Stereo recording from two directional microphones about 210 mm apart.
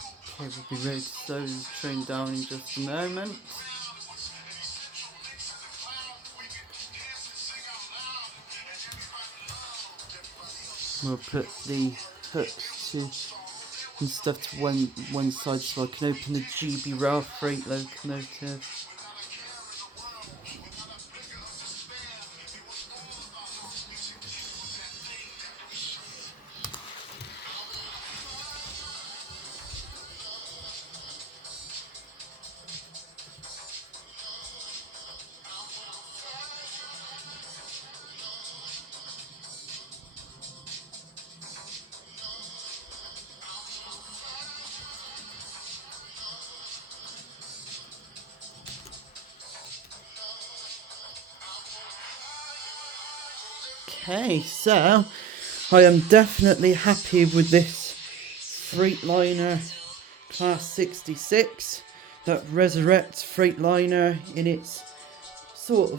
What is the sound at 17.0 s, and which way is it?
Speech, 5° right (ahead or behind).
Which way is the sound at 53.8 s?
5° right (ahead or behind).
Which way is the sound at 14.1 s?
20° right (ahead or behind).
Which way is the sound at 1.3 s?
5° right (ahead or behind).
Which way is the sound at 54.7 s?
40° right (ahead or behind).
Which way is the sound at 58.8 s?
35° right (ahead or behind).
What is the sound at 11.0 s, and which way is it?
Speech, 10° right (ahead or behind).